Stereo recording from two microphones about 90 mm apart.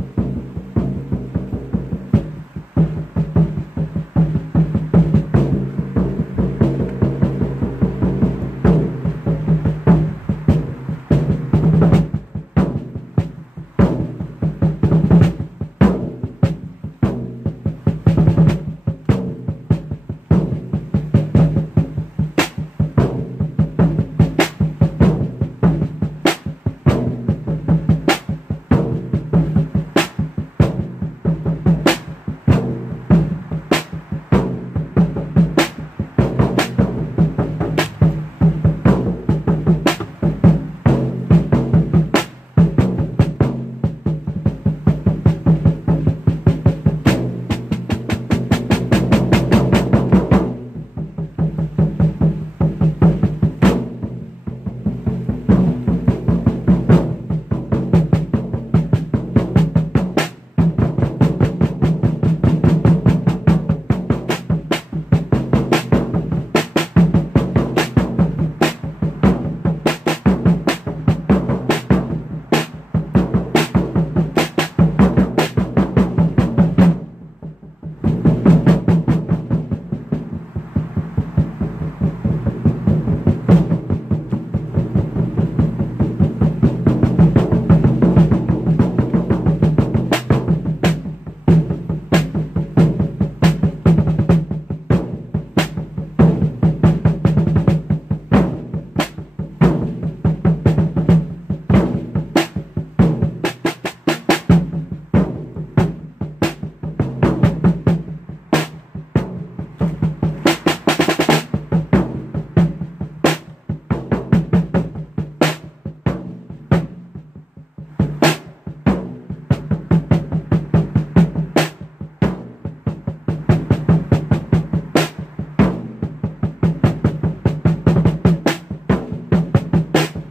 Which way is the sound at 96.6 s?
10° left (ahead or behind).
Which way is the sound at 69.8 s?
5° left (ahead or behind).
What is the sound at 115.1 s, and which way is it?
Music, 5° left (ahead or behind).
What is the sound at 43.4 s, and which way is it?
Music, 10° left (ahead or behind).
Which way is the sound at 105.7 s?
10° left (ahead or behind).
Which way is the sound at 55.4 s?
10° left (ahead or behind).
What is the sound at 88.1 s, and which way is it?
Drum, 10° left (ahead or behind).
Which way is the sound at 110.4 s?
5° left (ahead or behind).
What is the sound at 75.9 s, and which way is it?
Drum, 20° left (ahead or behind).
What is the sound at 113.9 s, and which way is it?
Drum, 5° left (ahead or behind).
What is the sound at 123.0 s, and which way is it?
Music, 10° left (ahead or behind).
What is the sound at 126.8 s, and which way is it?
Music, 5° left (ahead or behind).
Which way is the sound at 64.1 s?
5° left (ahead or behind).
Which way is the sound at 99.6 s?
10° left (ahead or behind).